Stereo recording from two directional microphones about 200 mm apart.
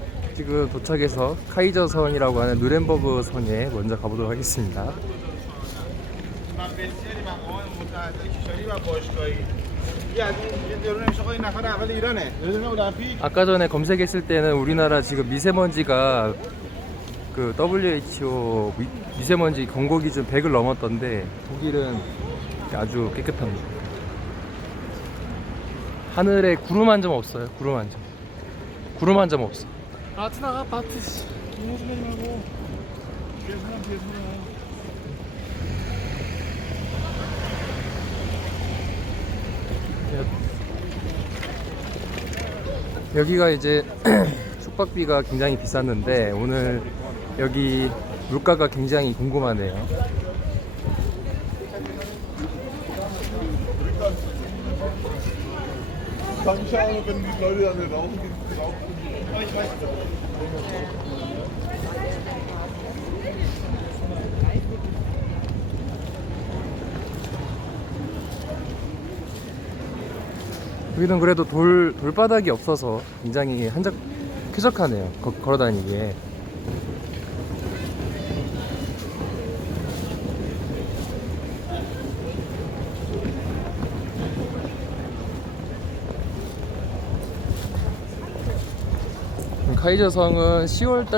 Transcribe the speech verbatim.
지금 도착해서 카이저선이라고 하는 누렌버그 선에 먼저 가보도록 하겠습니다. 아까 전에 검색했을 때는 우리나라 지금 미세먼지가 그 더블유에이치오 미, 미세먼지 경고 기준 백을 넘었던데 독일은 아주 깨끗합니다. 하늘에 구름 한 점 없어요. 구름 한 점. 구름 한 점 없어. 아트나가 바트시. 이거 좀 하지 말고. 뒤에 사람 뒤에 사람. 여기가 이제 숙박비가 굉장히 비쌌는데 오늘 여기 물가가 굉장히 궁금하네요. 여기는 그래도 돌, 돌바닥이 없어서 굉장히 한적, 쾌적하네요. 거, 걸어다니기에. 카이저성은 시월 달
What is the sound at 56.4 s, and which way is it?
Speech, 40° left (ahead or behind).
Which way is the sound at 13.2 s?
5° left (ahead or behind).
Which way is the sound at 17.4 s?
10° left (ahead or behind).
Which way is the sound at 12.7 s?
30° right (ahead or behind).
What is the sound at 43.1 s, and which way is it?
A man's voice, 15° left (ahead or behind).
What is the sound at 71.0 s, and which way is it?
Speech, 15° left (ahead or behind).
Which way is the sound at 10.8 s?
5° right (ahead or behind).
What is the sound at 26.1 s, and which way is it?
Speech, 5° left (ahead or behind).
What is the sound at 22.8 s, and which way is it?
A man's voice, 10° left (ahead or behind).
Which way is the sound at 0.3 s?
15° left (ahead or behind).